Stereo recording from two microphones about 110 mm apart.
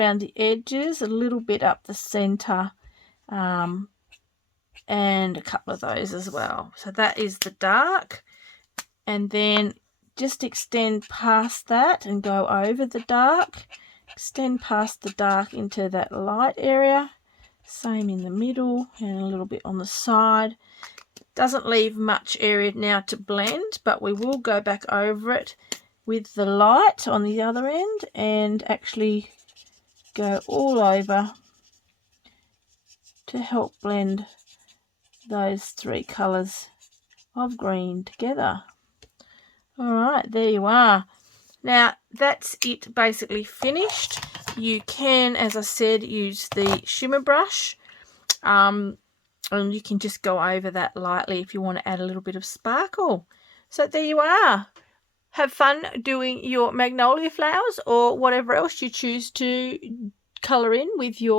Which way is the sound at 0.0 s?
55° left (ahead or behind).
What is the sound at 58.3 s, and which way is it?
Speech, 25° left (ahead or behind).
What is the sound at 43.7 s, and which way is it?
A woman's voice, 35° left (ahead or behind).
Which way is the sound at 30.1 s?
50° left (ahead or behind).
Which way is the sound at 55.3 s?
5° right (ahead or behind).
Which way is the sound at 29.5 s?
15° right (ahead or behind).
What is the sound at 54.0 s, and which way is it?
Speech, 15° left (ahead or behind).